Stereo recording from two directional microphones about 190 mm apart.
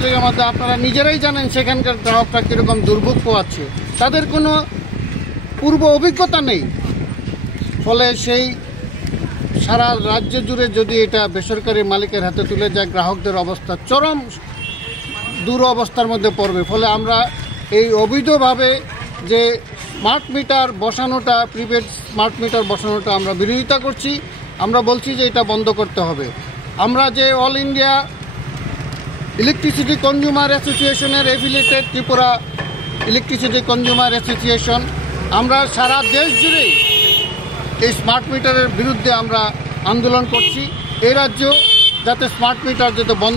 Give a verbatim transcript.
মধ্যে আপনারা নিজেরাই জানেন সেখানকার গ্রাহকরা কীরকম দুর্ভোগ পোয়াচ্ছে, তাদের কোনো পূর্ব অভিজ্ঞতা নেই। ফলে সেই সারা রাজ্য জুড়ে যদি এটা বেসরকারি মালিকের হাতে তুলে যায়, গ্রাহকদের অবস্থা চরম দুরবস্থার মধ্যে পড়বে। ফলে আমরা এই অবৈধভাবে যে smart meter বসানোটা, prepaid smart meter বসানোটা আমরা বিরোধিতা করছি। আমরা বলছি যে এটা বন্ধ করতে হবে। আমরা যে অল ইন্ডিয়া ইলেকট্রিসিটি কনজিউমার অ্যাসোসিয়েশনের affiliated Tripura electricity consumer association, আমরা সারা দেশ জুড়েই এই স্মার্ট মিটারের বিরুদ্ধে আমরা আন্দোলন করছি। এই রাজ্য যাতে স্মার্ট মিটার যাতে বন্ধ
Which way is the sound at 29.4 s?
30° left (ahead or behind).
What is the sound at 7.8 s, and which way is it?
Speech, 30° left (ahead or behind).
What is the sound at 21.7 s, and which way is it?
Speech, 30° left (ahead or behind).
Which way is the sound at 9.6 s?
25° left (ahead or behind).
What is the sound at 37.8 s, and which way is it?
Speech, 25° left (ahead or behind).